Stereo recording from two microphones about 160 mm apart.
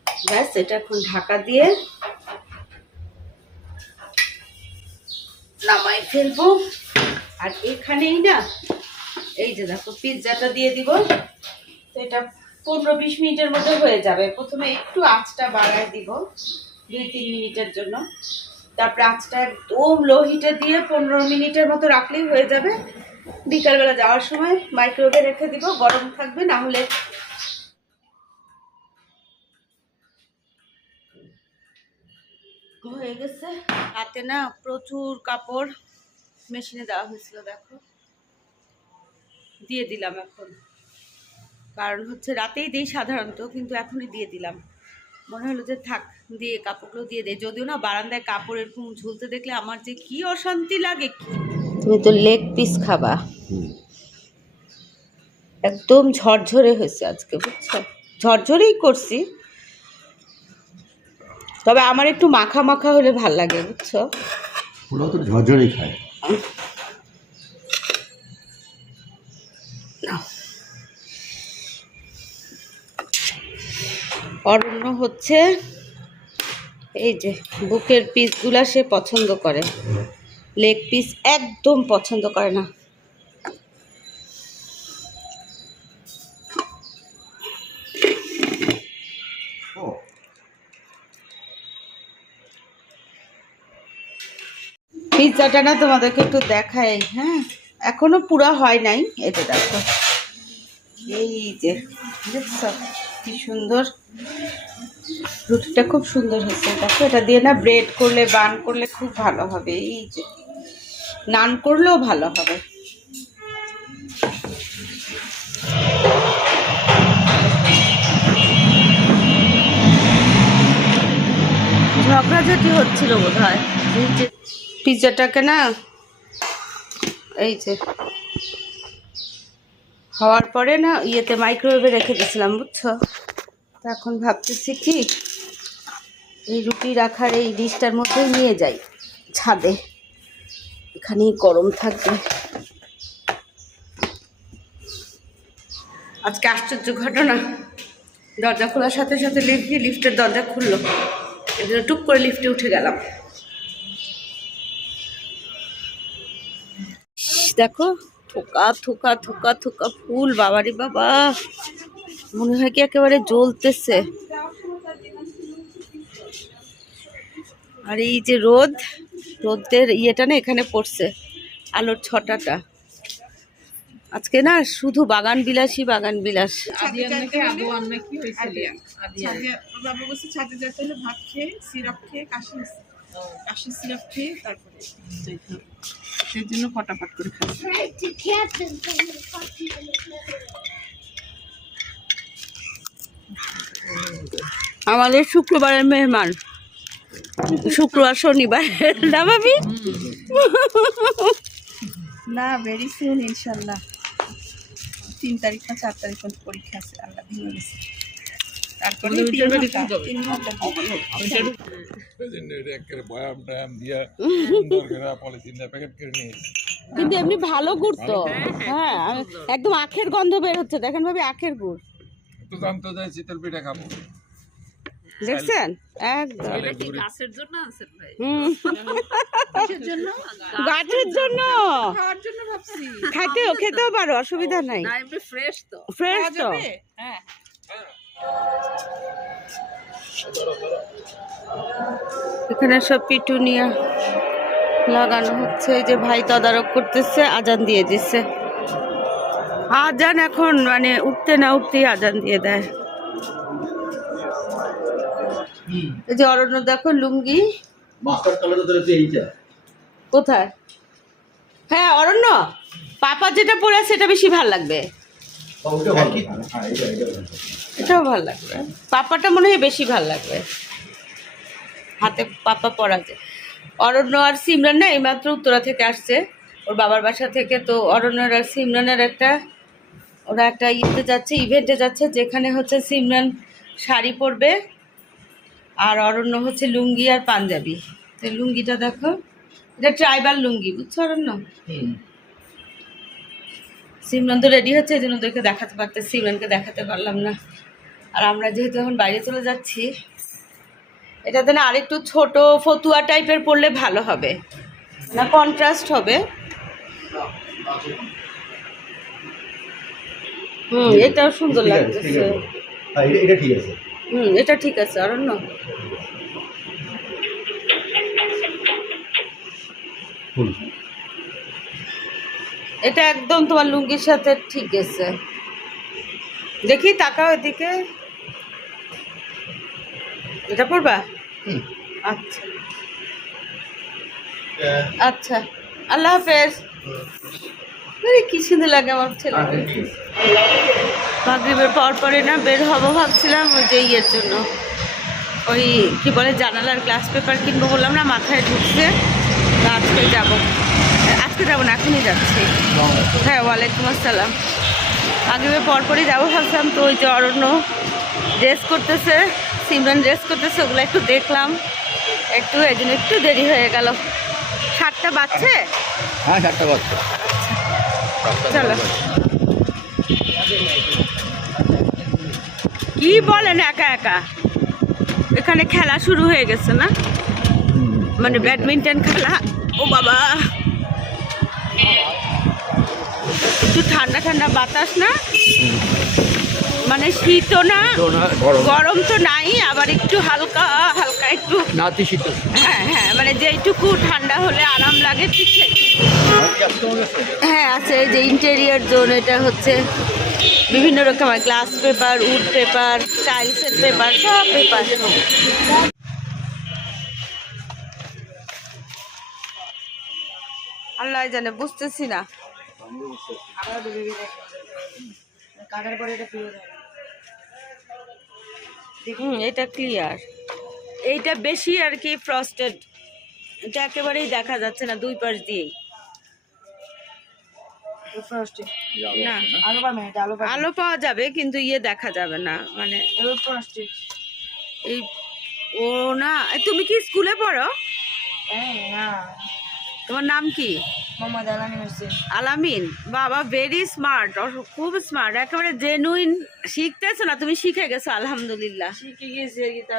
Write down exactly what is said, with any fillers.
ব্যাস, এটা এখন ঢাকা দিয়ে নামাই ফেলবো। আর এখানেই না এই যে দেখো পিৎজাটা দিয়ে দিব। তো এটা পনেরো বিশ মিনিটের মধ্যে হয়ে যাবে। প্রথমে একটু আঁচটা বাড়ায় দিব দুই তিন মিনিটের জন্য, তারপরে আঁচটা একদম লো হিটে দিয়ে পনেরো মিনিটের মতো রাখলেই হয়ে যাবে। বিকালবেলা যাওয়ার সময় মাইক্রোওয়েভে রেখে দিব, গরম থাকবে, না হলে হয়ে গেছে। হাতে না প্রচুর কাপড় মেশিনে দেওয়া হয়েছিল, দেখো দিয়ে দিলাম এখন। কারণ হচ্ছে রাতেই দিই সাধারণত, কিন্তু এখনই দিয়ে দিলাম। মনে হলো যে থাক দিয়ে কাপড়গুলো দিয়ে দেয়। যদিও না বারান্দায় কাপড় এরকম ঝুলতে দেখলে আমার যে কি অশান্তি লাগে। তুমি তো লেগ পিস খাবা, একদম ঝরঝরে হয়েছে আজকে, বুঝছো? ঝরঝরেই করছি, তবে আমার একটু মাখা মাখা হলে ভাল লাগে, বুঝছো? ওরা তো ঝরঝরেই খায়। অরণ্য হচ্ছে এই যে বুকের পিসগুলা সে পছন্দ করে, লেগ পিস একদম পছন্দ করে না। পিৎজাটা না তোমাদেরকে একটু দেখাই, হ্যাঁ এখনো পুরা হয় নাই। এই যে দেখো, এই যে দেখছো কি সুন্দর রুটিটা, খুব সুন্দর হয়েছে। দেখো এটা দিয়ে না ব্রেড করলে বান করলে খুব ভালো হবে, এই যে নান করলেও ভালো হবে। ঝগড়াঝাটি হচ্ছিল বোধ হয়। এই যে পিৎজাটাকে না এই যে হওয়ার পরে না ইয়েতে মাইক্রোওয়েভে রেখে দিয়েছিলাম, বুঝছো? তো এখন ভাবতেছি কি এই রুটি রাখার এই ডিশটার মধ্যে নিয়ে যাই ছাদে, এখানেই গরম থাকবে। আজকে আশ্চর্য ঘটনা, দরজা খোলার সাথে সাথে লিফট দিয়ে লিফটের দরজা খুললো, এজন্য টুক করে লিফটে উঠে গেলাম। দেখো থোকা থোকা থোকা থোকা ফুল, বাবারে বাবা, মনে হয় কি একেবারে জ্বলতেছে। আর এই যে রোদ, রোদের ইয়েটা না এখানে পড়ছে, আলোর ছটাটা। আজকে না শুধু বাগান বিলাসী বাগান বিলাস। সেই জন্য ফটাফট করে খাচ্ছি। আমাদের শুক্রবারের মেহমান, শুক্রবার শনিবার না ভাবি? না, ভেরি সুন ইনশাল্লাহ। তিন তারিখ না চার তারিখ পরীক্ষা আছে, আল্লাহ ভেঙে গেছে। তারপরে তিন ঘন্টা কিন্তু এমনি ভালো গুড় তো, হ্যাঁ একদম আখের গন্ধ বের হচ্ছে। দেখেন ভাবি, আখের গুড় তো জানতে চাই, শীতল পিঠা খাবো, দেখছেন? একদম গাছের জন্য আছে ভাই, গাছের জন্য গাছের জন্য খাওয়ার জন্য ভাবছি। খাইতেও খেতেও পারো, অসুবিধা নাই, না এমনি ফ্রেশ তো, ফ্রেশ তো, হ্যাঁ। এখানে সব পিটুনিয়া লাগানো হচ্ছে, এই যে ভাই তদারক করতেছে, আজান দিয়ে দিচ্ছে। আজান এখন মানে উঠতে না উঠতেই আজান দিয়ে দেয়। এই যে অরণ্য দেখো লুঙ্গি কোথায়? হ্যাঁ অরণ্য, পাপা যেটা পরে আছে সেটা বেশি ভালো লাগবে, এটাও ভালো লাগবে। পাপাটা মনে হয় বেশি ভালো লাগবে, হাতে পাপা পরাছে। অরণ্য আর সিমরান না এইমাত্র উত্তরা থেকে আসছে ওর বাবার বাসা থেকে। তো অরণ্যর আর সিমরানের একটা ওরা একটা ইতে যাচ্ছে, ইভেন্টে যাচ্ছে, যেখানে হচ্ছে সিমরান শাড়ি পরবে আর অরণ্য হচ্ছে লুঙ্গি আর পাঞ্জাবি। তো লুঙ্গিটা দেখো, এটা ট্রাইবাল লুঙ্গি, বুঝছো অরণ্য? সিমরান তো রেডি হচ্ছে, এই জন্য তোকে দেখাতে পারতে, সিমরানকে দেখাতে পারলাম না। আর আমরা যেহেতু এখন বাইরে চলে যাচ্ছি, এটাতে না আরেকটু ছোট ফতুয়া টাইপের পরলে ভালো হবে না, কন্ট্রাস্ট হবে। হুম এটাও সুন্দর লাগতেছে, এটা ঠিক আছে। হুম এটা ঠিক আছে অরণ্য। এটা একদম তোমার লুঙ্গির সাথে ঠিক আছে। দেখি তাকাও এদিকে, এটা পরবা? আচ্ছা আচ্ছা, আল্লাহ হাফেজ। কি সুন্দর লাগে আমার ছেলে। মাগরিবের পর পরে না বের হবো ভাবছিলাম, ওই যে ইয়ের জন্য, ওই কি বলে জানালার গ্লাস পেপার কিনবো বললাম না, মাথায় ঢুকছে। আজকে যাবো, আজকে যাবো না, এখনই যাচ্ছি। হ্যাঁ ওয়ালাইকুম আসসালাম। মাগরিবের পর পরই যাবো ভাবছিলাম। তো ওই যে অরণ্য ড্রেস করতেছে, সিমরান ড্রেস করতেছে, ওগুলো একটু দেখলাম, একটু এই জন্য একটু দেরি হয়ে গেল। সাতটা বাজছে? হ্যাঁ সাতটা বাজছে। চলো। কি বলেন একা একা? এখানে খেলা শুরু হয়ে গেছে না, মানে ব্যাডমিন্টন খেলা। ও বাবা, একটু ঠান্ডা ঠান্ডা বাতাস না, মানে শীতও না গরম তো নাই, আবার একটু হালকা হালকা একটু নাতিশীত। হ্যাঁ হ্যাঁ, মানে যেইটুকু ঠান্ডা হলে আরাম লাগে ঠিক আছে। হ্যাঁ আছে, এই যে ইন্টেরিয়ার জোন, এটা হচ্ছে বিভিন্ন রকমের গ্লাস পেপার, উড পেপার, টাইলসের পেপার, সব পেপার। আল্লাহ জানে, বুঝতেছি না। হুম এটা ক্লিয়ার, এইটা বেশি আর কি ফ্রস্টেড, এটা একেবারেই দেখা যাচ্ছে না দুই পাশ দিয়েই। না আলো পাওয়া যাবে কিন্তু ইয়ে দেখা যাবে না, মানে এই ও না। তুমি কি স্কুলে পড়ো? তোমার নাম কি? মোহাম্মদ আলামিন হোসেন। আলামিন, বাবা ভেরি স্মার্ট, খুব স্মার্ট, একেবারে জেনুইন। শিখতেছো না তুমি? শিখে গেছো আলহামদুলিল্লাহ। শিখে গেছি।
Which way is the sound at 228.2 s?
20° left (ahead or behind).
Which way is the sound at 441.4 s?
15° right (ahead or behind).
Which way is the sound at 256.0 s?
20° left (ahead or behind).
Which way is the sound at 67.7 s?
Centre (ahead or behind).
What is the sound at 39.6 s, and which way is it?
Speech, 5° left (ahead or behind).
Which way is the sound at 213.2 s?
75° left (ahead or behind).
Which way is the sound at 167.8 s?
Centre (ahead or behind).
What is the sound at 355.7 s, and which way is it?
Speech, 5° right (ahead or behind).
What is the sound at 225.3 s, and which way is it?
A woman's voice, 15° left (ahead or behind).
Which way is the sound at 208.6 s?
45° right (ahead or behind).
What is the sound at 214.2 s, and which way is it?
Speech, 30° left (ahead or behind).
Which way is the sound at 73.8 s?
40° left (ahead or behind).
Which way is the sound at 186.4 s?
Centre (ahead or behind).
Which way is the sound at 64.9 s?
45° right (ahead or behind).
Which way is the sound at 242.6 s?
10° right (ahead or behind).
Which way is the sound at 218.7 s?
30° left (ahead or behind).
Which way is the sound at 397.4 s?
10° left (ahead or behind).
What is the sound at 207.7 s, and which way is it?
Music, 35° right (ahead or behind).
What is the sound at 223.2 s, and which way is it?
Speech, 10° left (ahead or behind).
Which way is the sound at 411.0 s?
Centre (ahead or behind).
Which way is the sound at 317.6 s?
40° right (ahead or behind).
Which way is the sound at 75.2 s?
15° left (ahead or behind).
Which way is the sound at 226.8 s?
45° left (ahead or behind).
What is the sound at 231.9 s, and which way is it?
Speech, 55° right (ahead or behind).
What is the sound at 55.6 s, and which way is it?
Speech, 15° left (ahead or behind).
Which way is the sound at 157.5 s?
5° left (ahead or behind).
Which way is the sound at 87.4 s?
20° left (ahead or behind).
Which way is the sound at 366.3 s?
65° right (ahead or behind).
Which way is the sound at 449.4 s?
50° left (ahead or behind).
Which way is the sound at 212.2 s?
90° left.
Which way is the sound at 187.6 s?
35° left (ahead or behind).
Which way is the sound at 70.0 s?
10° left (ahead or behind).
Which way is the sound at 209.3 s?
40° right (ahead or behind).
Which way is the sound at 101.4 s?
15° left (ahead or behind).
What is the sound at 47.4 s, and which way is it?
Speech, 5° right (ahead or behind).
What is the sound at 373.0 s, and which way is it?
Speech, 5° right (ahead or behind).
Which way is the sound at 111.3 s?
30° left (ahead or behind).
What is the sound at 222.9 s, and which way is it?
Speech, 30° left (ahead or behind).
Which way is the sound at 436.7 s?
10° right (ahead or behind).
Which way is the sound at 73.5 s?
20° left (ahead or behind).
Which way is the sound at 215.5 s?
55° left (ahead or behind).